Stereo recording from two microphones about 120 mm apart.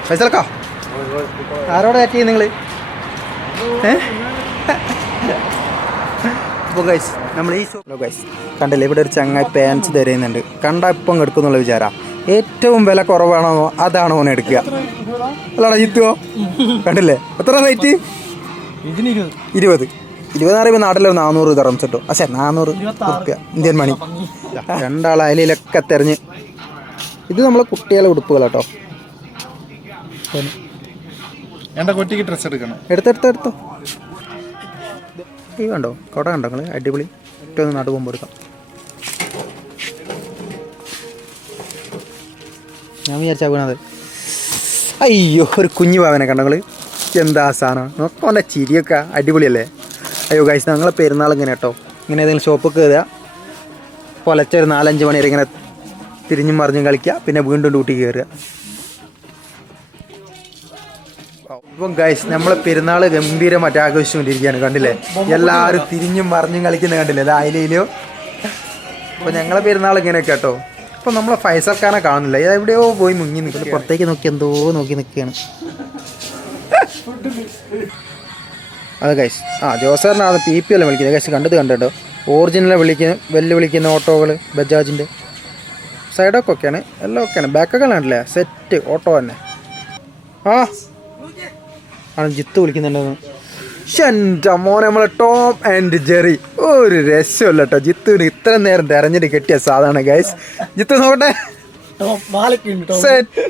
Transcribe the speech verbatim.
ഫൈസലക്കാ ആരോടെ chat ചെയ്യും നിങ്ങൾ? അപ്പോൾ ഗൈസ് നമ്മൾ ഈ ഷോ ഗൈസ് കണ്ടില്ലേ, ഇവിടെ ഒരു ചങ്ങായി പാൻസ് തരുന്നുണ്ട്. കണ്ട ഇപ്പം എടുക്കുന്നുള്ള വിചാരം. ഏറ്റവും വില കുറവാണോ അതാണോ ഓൻ എടുക്കുക? അല്ലാടാ ജിത്തുവോ? കണ്ടില്ലേ എത്ര റേറ്റ്? ഇരുപത് ഇരുപത് അറിയുമ്പോൾ നാട്ടിലൊരു നാനൂറ് തറംസ് കിട്ടും. പക്ഷേ നാനൂറ് റുപ്യ ഇന്ത്യൻ മണി. രണ്ടാൾ അയലിലൊക്കെ തെരഞ്ഞ്. ഇത് നമ്മളെ കുട്ടികളെ ഉടുപ്പുകൾ കേട്ടോ. ഡ്രസ് എടുക്കണം. എടുത്തെടുത്തോ എടുത്തോ. ഈ കണ്ടോ കൊട കണ്ടോ നിങ്ങൾ? അടിപൊളി. ഏറ്റവും ഒന്ന് നാട്ടു പോകുമ്പോൾ എടുക്കാം. ഞാൻ വിചാരിച്ചാ വീണത്. അയ്യോ ഒരു കുഞ്ഞു ഭാവനെ കണ്ടോ നിങ്ങൾ? എന്താ സാധനം നോക്കോൻ്റെ ചിരിയൊക്കെ അടിപൊളിയല്ലേ? അയ്യോ ഗൈസ് ഞങ്ങളെ പെരുന്നാൾ ഇങ്ങനെ കേട്ടോ. ഇങ്ങനെ ഏതെങ്കിലും ഷോപ്പ് കയറുക, പൊലച്ചൊരു നാലഞ്ച് മണി വരെ ഇങ്ങനെ തിരിഞ്ഞും മറിഞ്ഞും കളിക്കുക, പിന്നെ വീണ്ടും ഡ്യൂട്ടി കയറുക. ഇപ്പം ഗൈസ് നമ്മളെ പെരുന്നാൾ ഗംഭീരമായിട്ട് ആഘോഷിച്ചുകൊണ്ടിരിക്കുകയാണ്. കണ്ടില്ലേ എല്ലാവരും തിരിഞ്ഞും മറിഞ്ഞും കളിക്കുന്നത് കണ്ടില്ലേ അയിലയിലോ. അപ്പോൾ ഞങ്ങളെ പെരുന്നാൾ ഇങ്ങനെയൊക്കെ കേട്ടോ. അപ്പോൾ നമ്മളെ ഫൈസൽ ഖാനെ കാണുന്നില്ല, എവിടെയോ പോയി മുങ്ങി നിൽക്കുന്നു. പുറത്തേക്ക് നോക്കി എന്തോ നോക്കി നിൽക്കുകയാണ്. അത് ഗൈസ് ആ ജോസാറിനാണ് പി പി എല്ലാം വിളിക്കുന്നത്. ഗൈസ് കണ്ടത് കണ്ടോ ഒറിജിനലെ വിളിക്കുന്ന വെല്ല് വിളിക്കുന്ന ഓട്ടോകൾ ബജാജിൻ്റെ സൈഡൊക്കെ ഒക്കെയാണ്, എല്ലാം ഒക്കെയാണ്. ബാക്കൊക്കെ കണ്ടില്ലേ സെറ്റ് ഓട്ടോ തന്നെ. ആ ആണ് ജിത്ത് വിളിക്കുന്നുണ്ടെന്ന്. എൻ്റെ മോനെ നമ്മളെ ടോം ആൻഡ് ജെറി ഒരു രസമല്ല കേട്ടോ. ജിത്തുവിന് ഇത്ര നേരം തെരഞ്ഞെടുത്ത് കെട്ടിയ സാധനമാണ് ഗൈസ്. ജിത്ത് നോക്കട്ടെ സെറ്റ്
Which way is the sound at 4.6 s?
Centre (ahead or behind).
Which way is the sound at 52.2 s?
55° left (ahead or behind).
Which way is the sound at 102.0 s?
15° right (ahead or behind).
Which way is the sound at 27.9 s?
45° left (ahead or behind).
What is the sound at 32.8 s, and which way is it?
Speech, 20° left (ahead or behind).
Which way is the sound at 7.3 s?
15° left (ahead or behind).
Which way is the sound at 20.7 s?
20° left (ahead or behind).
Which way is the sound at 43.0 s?
45° left (ahead or behind).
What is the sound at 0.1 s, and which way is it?
Speech, 5° right (ahead or behind).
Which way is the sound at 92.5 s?
30° left (ahead or behind).